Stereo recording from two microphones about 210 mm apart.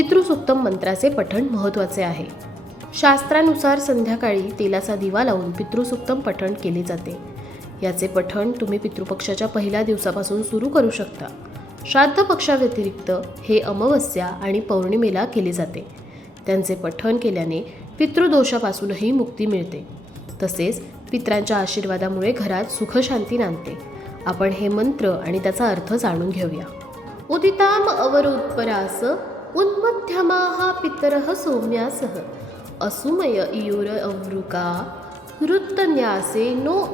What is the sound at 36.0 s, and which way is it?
A woman's voice, centre (ahead or behind).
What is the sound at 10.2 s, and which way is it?
A woman's voice, 70° right (ahead or behind).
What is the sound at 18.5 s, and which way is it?
A woman's voice, centre (ahead or behind).